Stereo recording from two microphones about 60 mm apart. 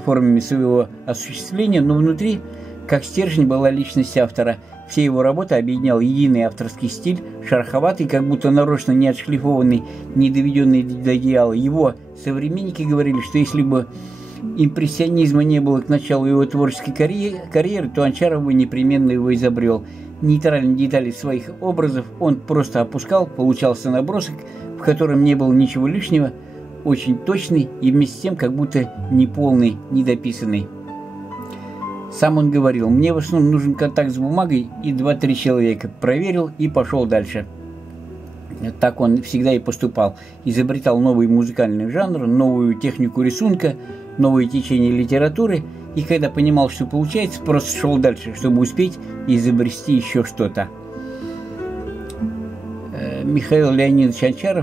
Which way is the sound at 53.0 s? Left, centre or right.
Centre.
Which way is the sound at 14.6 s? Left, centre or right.
Centre.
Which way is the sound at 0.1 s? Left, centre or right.
Centre.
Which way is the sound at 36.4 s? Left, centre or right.
Centre.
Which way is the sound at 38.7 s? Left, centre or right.
Centre.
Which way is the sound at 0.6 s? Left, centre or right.
Right.